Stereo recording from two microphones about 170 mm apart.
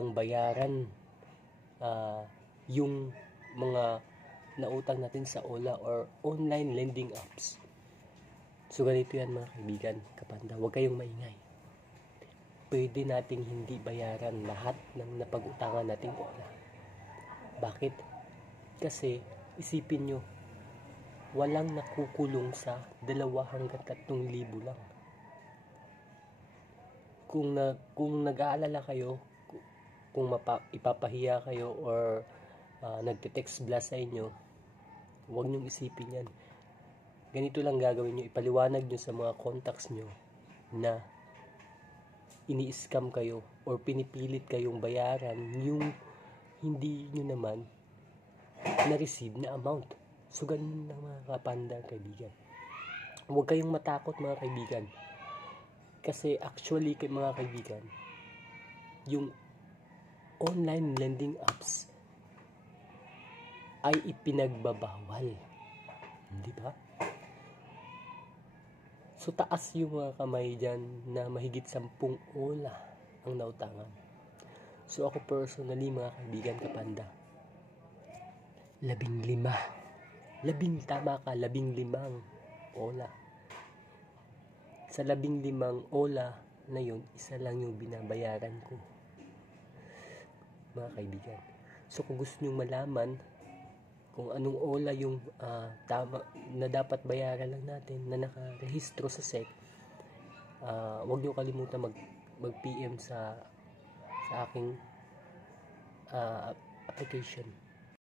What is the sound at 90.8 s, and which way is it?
Speech, 15° right (ahead or behind).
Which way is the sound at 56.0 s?
10° right (ahead or behind).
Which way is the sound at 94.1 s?
15° right (ahead or behind).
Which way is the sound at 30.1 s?
10° right (ahead or behind).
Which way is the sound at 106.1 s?
15° right (ahead or behind).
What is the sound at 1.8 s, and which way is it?
Speech, 10° right (ahead or behind).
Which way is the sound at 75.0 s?
15° right (ahead or behind).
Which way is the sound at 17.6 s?
10° right (ahead or behind).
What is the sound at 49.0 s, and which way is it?
Speech, 10° right (ahead or behind).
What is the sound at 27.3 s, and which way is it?
Speech, 10° right (ahead or behind).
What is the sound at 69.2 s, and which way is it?
A woman's voice, 10° right (ahead or behind).